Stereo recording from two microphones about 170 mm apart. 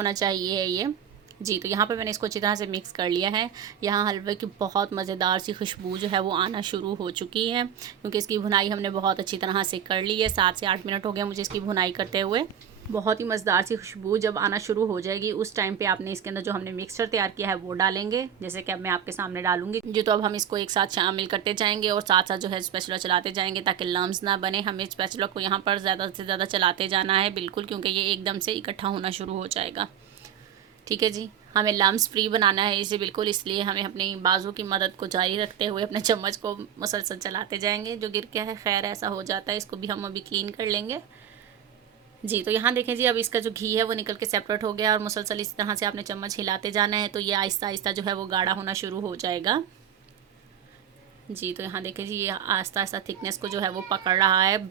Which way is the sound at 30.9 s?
20° right (ahead or behind).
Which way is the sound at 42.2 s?
10° right (ahead or behind).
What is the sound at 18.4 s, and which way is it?
A woman's voice, 15° right (ahead or behind).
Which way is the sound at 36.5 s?
20° right (ahead or behind).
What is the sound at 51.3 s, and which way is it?
A woman's voice, 15° right (ahead or behind).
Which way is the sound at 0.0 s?
20° right (ahead or behind).